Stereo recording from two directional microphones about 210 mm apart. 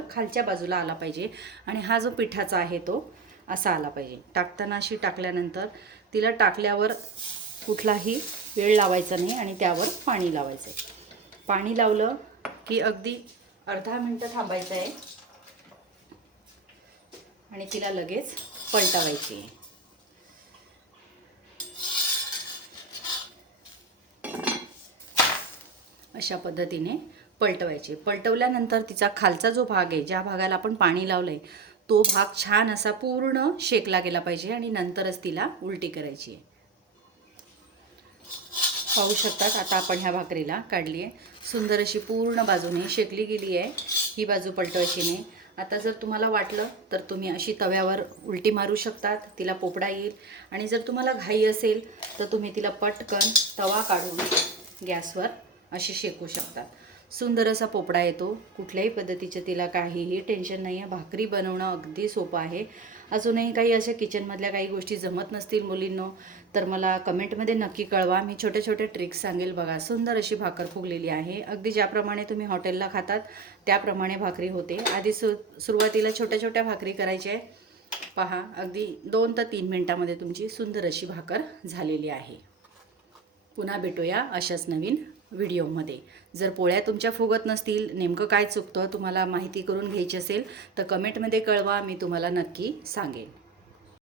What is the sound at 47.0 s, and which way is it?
Speech, 45° right (ahead or behind).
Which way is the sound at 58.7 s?
40° right (ahead or behind).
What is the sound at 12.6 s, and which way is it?
Speech, 55° right (ahead or behind).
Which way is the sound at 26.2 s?
50° right (ahead or behind).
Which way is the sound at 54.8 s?
40° right (ahead or behind).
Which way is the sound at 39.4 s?
40° right (ahead or behind).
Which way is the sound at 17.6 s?
40° right (ahead or behind).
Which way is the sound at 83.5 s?
50° right (ahead or behind).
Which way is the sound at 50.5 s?
55° right (ahead or behind).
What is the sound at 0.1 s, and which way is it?
A woman's voice, 45° right (ahead or behind).